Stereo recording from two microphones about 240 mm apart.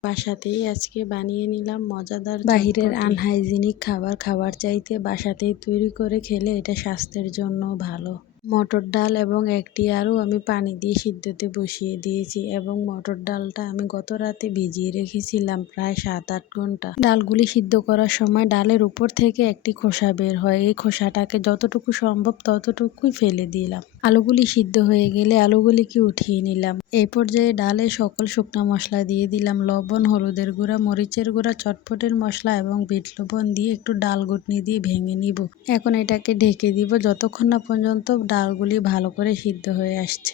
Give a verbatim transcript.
বাসাতেই আজকে বানিয়ে নিলাম মজাদার। বাহিরের আনহাইজিনিক খাবার খাবার চাইতে বাসাতেই তৈরি করে খেলে এটা স্বাস্থ্যের জন্য ভালো। মটর ডাল এবং একটি আলু আমি পানি দিয়ে সিদ্ধতে বসিয়ে দিয়েছি এবং মটর ডালটা আমি গত রাতে ভিজিয়ে রেখেছিলাম প্রায় সাত আট ঘন্টা। ডালগুলি সিদ্ধ করার সময় ডালের উপর থেকে একটি খোসা বের হয়, এই খোসাটাকে যতটুকু সম্ভব ততটুকুই ফেলে দিলাম। আলুগুলি সিদ্ধ হয়ে গেলে আলুগুলিকে উঠিয়ে নিলাম। এই পর্যায়ে ডালে সকল শুকনো মশলা দিয়ে দিলাম, লবণ, হলুদের গুঁড়া, মরিচের গুঁড়া, চটপটের মশলা এবং বিট লবণ দিয়ে একটু ডাল ঘুটনি দিয়ে ভেঙে নিব। এখন এটাকে ঢেকে দিব যতক্ষণ না পর্যন্ত ডালগুলি ভালো করে সিদ্ধ হয়ে আসছে।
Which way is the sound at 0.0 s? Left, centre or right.
Left.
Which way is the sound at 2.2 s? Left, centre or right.
Left.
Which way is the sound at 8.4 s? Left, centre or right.
Left.